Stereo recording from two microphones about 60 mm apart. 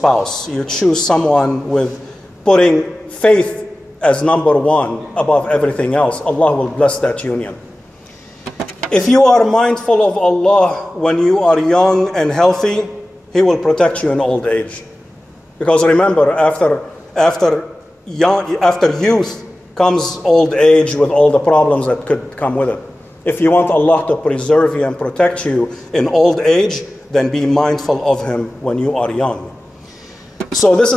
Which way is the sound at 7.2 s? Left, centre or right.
Left.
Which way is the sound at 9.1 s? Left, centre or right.
Centre.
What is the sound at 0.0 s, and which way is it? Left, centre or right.
A man's voice, centre.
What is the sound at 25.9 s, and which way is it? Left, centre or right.
A man's voice, centre.